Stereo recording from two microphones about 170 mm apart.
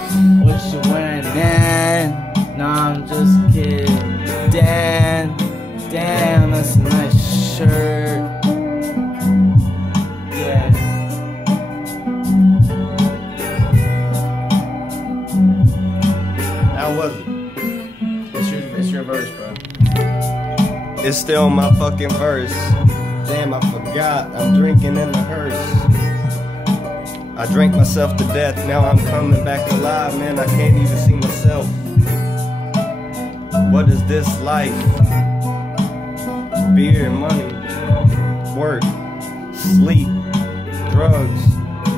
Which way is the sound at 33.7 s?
Centre (ahead or behind).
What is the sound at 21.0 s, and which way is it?
Speech, 10° right (ahead or behind).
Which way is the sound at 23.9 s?
30° right (ahead or behind).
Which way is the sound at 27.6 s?
5° right (ahead or behind).